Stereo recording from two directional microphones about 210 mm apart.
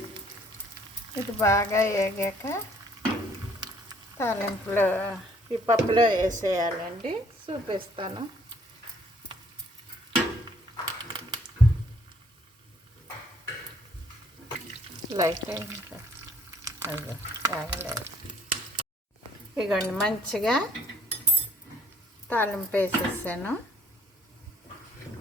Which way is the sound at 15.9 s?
5° right (ahead or behind).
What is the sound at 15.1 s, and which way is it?
Speech, 15° right (ahead or behind).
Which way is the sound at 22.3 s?
10° left (ahead or behind).